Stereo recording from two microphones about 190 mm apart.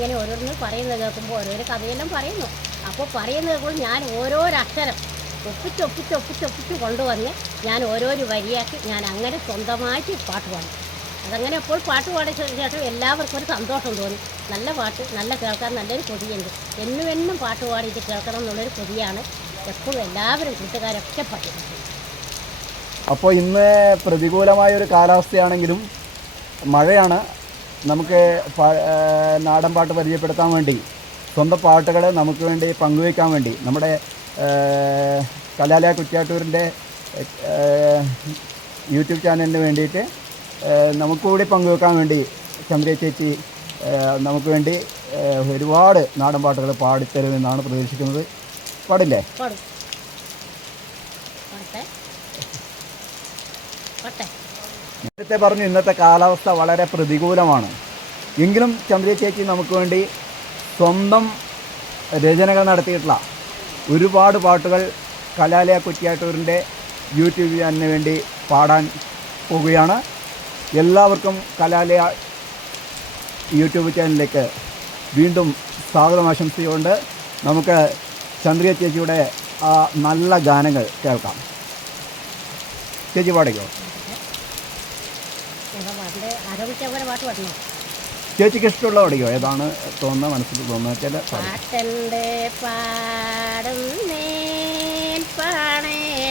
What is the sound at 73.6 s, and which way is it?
Speech, 15° right (ahead or behind).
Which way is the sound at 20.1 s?
10° right (ahead or behind).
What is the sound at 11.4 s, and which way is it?
Speech, 10° right (ahead or behind).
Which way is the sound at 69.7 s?
15° right (ahead or behind).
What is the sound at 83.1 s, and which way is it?
Speech, 15° right (ahead or behind).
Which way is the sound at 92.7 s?
5° right (ahead or behind).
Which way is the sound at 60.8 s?
30° right (ahead or behind).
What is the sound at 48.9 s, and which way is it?
Speech, 25° right (ahead or behind).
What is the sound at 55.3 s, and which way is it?
Speech, 15° right (ahead or behind).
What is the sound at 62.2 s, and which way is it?
Speech, 20° right (ahead or behind).